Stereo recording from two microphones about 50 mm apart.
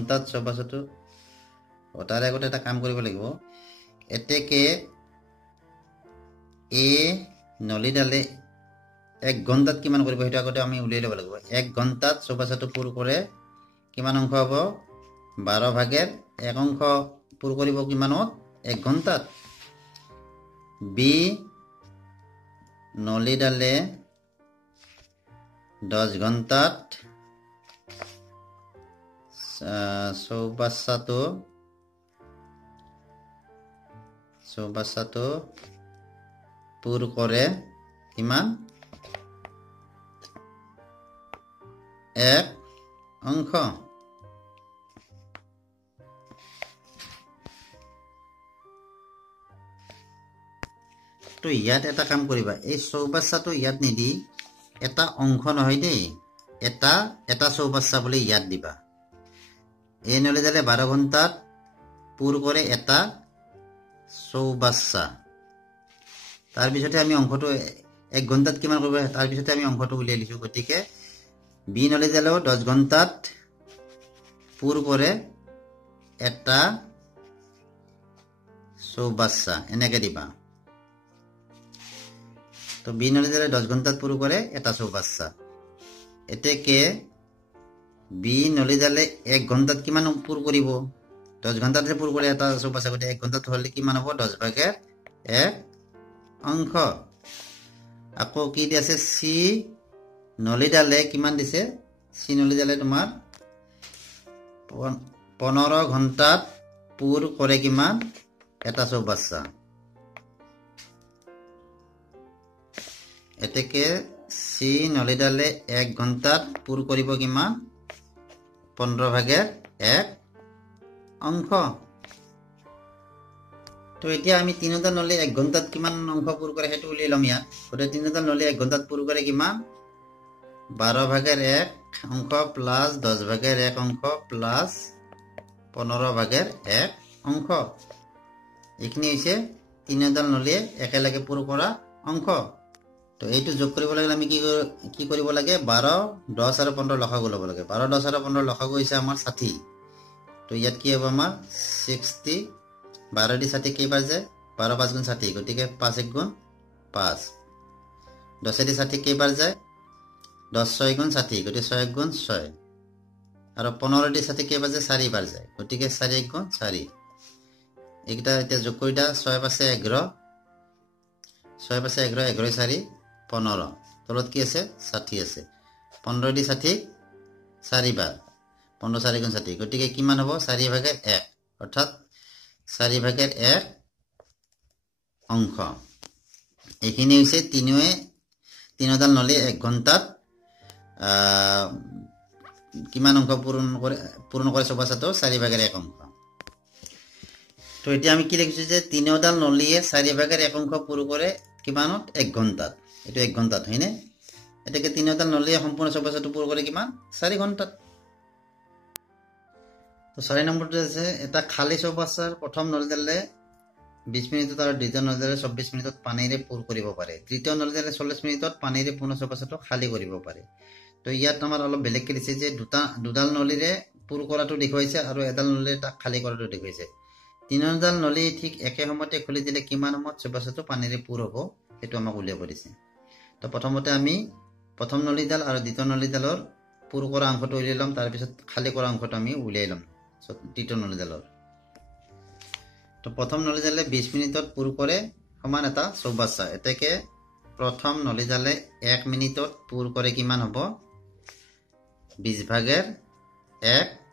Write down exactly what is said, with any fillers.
তাত সবাসটো তাৰে আগতে এটা কাম কৰিব লাগিব এতেকে এ নলিডালে এক ঘন্টাত কিমান কৰিব হেতু আগতে আমি উলিয়াই ল'ব লাগিব এক ঘন্টাত সবাসটো পুৰ কৰে কিমান অংশ হ'ব বাৰ ভাগেৰ এক অংশ পুৰ কৰিব কিমানত এক ঘন্টাত বি নলিডালে দহ ঘন্টাত সবাসটো সবাসটো পুৰ কৰে কিমান এক অংশ তো ইয়াত এটা কাম কৰিবা এই চৌবাচ্চাটো ইয়াত নিদি এটা অংশ নহয় দেই এটা এটা চৌবাচ্চা বুলি ইয়াত দিবা এই নলিডালে বাৰ ঘন্টাত পুৰ কৰে এটা চৌবাচ্চা তাৰ পিছতে আমি অংশটো এক ঘন্টাত কিমান কৰিব তাৰ পিছতে আমি অংশটো উলিয়াই লিখো গতিকে বি নলিডালেও দহ ঘন্টাত পুৰ কৰে এটা চৌবাচ্চা এনেকে দিবা তো বি নলিডালে দহ ঘন্টাত পুৰ কৰে এটা চৌবাচ্চা এতেকে বি নলিডালে এক ঘন্টাত কিমান পুৰ কৰিব দহ ঘন্টাতে পুৰ কৰে এটা চৌবাচ্চা গতে এক ঘন্টাত হলে কিমান হ'ব দহ ভাগেৰ এক অংশ আকৌ কি দিছে সি নলিডালে কিমান দিছে সি নলিডালে তোমাৰ পোন্ধৰ ঘন্টাত পুৰ কৰে কিমান এটা চৌবাচ্চা এতেকে সি নলিডালে এক ঘন্টাত পুৰ কৰিব কিমান পোন্ধৰ ভাগেৰ এক অংশ তো এতিয়া আমি তিনিটা নলি এক ঘন্টাত কিমান অংশ পুৰ কৰে হেতু উলিয়াই লম ইয়াত গতে তিনিটা নলি এক ঘন্টাত পুৰ কৰে কিমান বাৰ ভাগেৰ এক অংশ প্লাস দহ ভাগেৰ এক অংশ প্লাস পোন্ধৰ ভাগেৰ এক অংশ এইখিনি হৈছে তিনিটা নলি একেলগে পুৰ কৰা অংশ তো এইটো যোগ কৰিব লাগিলে আমি কি কি কৰিব লাগে বাৰ দহ আৰু পোন্ধৰ লসাগু ল'ব লাগে বাৰ দহ আৰু পোন্ধৰ লসাগু হৈছে আমাৰ ষাঠি তো ইয়াত কি হ'ব আমাৰ ষাঠি বাৰ দি ষাঠি কেইবাৰ যায় বাৰ পাঁচ গুণ ষাঠি গতিকে পাঁচ এক গুণ পাঁচ দহ দি ষাঠি কেইবাৰ যায় দহ ছয় গুণ ষাঠি গতিকে ছয় এক গুণ ছয় আৰু পোন্ধৰ দি ষাঠি কেইবাৰ যায় চাৰিবাৰ যায় গতিকে চাৰি এক গুণ চাৰি এইকেইটা এতিয়া যোগ কৰি দিয়া ছয় পাঁচে এঘাৰ ছয় পাঁচে এঘাৰ এঘাৰ চাৰি পোন্ধৰ তলত কি আছে ষাঠি আছে পোন্ধৰ দি ষাঠি চাৰিবাৰ পোন্ধৰ চাৰি গুণ ষাঠি গতিকে কিমান হ'ব চাৰি ভাগেৰ এক অৰ্থাৎ চাৰি ভাগেৰ এক অংশ এইখিনি হৈছে তিনিয়ে তিনিডাল নলি এক ঘন্টাত কিমান অংশ পূৰণ কৰে পূৰণ কৰে চৌবাচ্চাটো চাৰি ভাগেৰ এক অংশ তো এতিয়া আমি কি লিখিছো যে তিনিডাল নলিয়ে চাৰি ভাগেৰ এক অংশ পুৰ কৰে কিমানত এক ঘন্টাত এটো এক ঘন্টাত হয়নে এটাকে তিনিডাল নলিয়ে সম্পূৰ্ণ চৌবাচ্চাটো পুৰ কৰে কিমান চাৰি ঘন্টাত তো চাৰি নম্বৰটো আছে এটা খালি চৌবাচ্চাৰ প্ৰথম নলিডালে বিশ মিনিটত আৰু দ্বিতীয় নলিডালে চৌব্বিশ মিনিটত পানীৰে পুৰ কৰিব পাৰে তৃতীয় নলিডালে চল্লিশ মিনিটত পানীৰে পুনৰ চৌবাচ্চাটো খালি কৰিব পাৰে তো ইয়াত আমাৰ অলপ বেলেগ কে দিছে যে দুটা দুডাল নলিৰে পুৰ কৰাটো দেখুৱাইছে আৰু এডাল নলিৰে তাক খালি কৰাটো দেখুৱাইছে তিনিডাল নলি ঠিক একে সময়তে খুলি দিলে কিমান সময়ত চৌবাচ্চাটো পানীৰে পুৰ হ'ব এটো আমাক উলিয়াব দিছে তো প্ৰথমতে আমি প্ৰথম নলিডাল আৰু দ্বিতীয় নলিডালৰ পুৰ কৰা অংশটো উলিয়াই লম তাৰ পিছত খালি কৰা অংশটো আমি উলিয়াই লম তৃতীয় নলিডালৰ তো প্ৰথম নলিডালে বিশ মিনিটত পুৰ কৰে সমান এটা চৌবাচ্চা এতেকে প্ৰথম নলিডালে এক মিনিটত পুৰ কৰে কিমান হ'ব বিশ ভাগেৰ এক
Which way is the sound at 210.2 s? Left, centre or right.
Left.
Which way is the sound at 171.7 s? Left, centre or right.
Left.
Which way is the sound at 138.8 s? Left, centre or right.
Left.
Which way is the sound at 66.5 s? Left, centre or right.
Left.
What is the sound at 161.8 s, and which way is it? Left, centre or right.
Speech, left.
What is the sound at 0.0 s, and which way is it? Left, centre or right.
A man's voice, left.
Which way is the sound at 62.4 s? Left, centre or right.
Left.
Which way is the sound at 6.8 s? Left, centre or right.
Left.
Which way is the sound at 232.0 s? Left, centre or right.
Left.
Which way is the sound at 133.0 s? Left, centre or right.
Left.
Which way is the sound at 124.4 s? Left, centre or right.
Left.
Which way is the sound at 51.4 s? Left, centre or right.
Left.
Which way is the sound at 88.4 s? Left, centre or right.
Left.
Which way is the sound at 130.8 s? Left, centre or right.
Left.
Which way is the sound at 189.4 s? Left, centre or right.
Left.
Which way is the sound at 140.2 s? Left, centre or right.
Left.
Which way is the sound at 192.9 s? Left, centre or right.
Left.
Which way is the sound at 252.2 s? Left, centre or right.
Left.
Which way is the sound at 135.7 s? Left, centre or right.
Left.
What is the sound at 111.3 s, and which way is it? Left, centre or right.
Music, centre.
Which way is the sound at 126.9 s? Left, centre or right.
Left.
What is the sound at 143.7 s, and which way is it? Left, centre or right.
A man's voice, left.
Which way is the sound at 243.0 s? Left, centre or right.
Left.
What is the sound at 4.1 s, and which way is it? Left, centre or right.
A man's voice, left.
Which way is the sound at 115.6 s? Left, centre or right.
Left.